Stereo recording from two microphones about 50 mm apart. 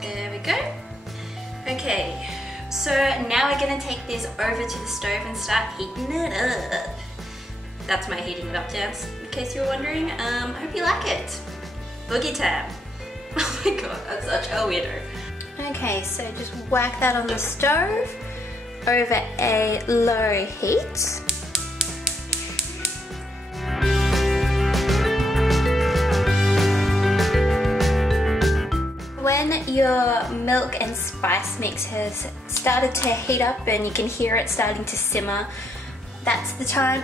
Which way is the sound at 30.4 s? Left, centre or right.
Left.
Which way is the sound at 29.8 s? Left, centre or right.
Left.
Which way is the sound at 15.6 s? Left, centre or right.
Left.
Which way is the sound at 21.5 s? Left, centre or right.
Centre.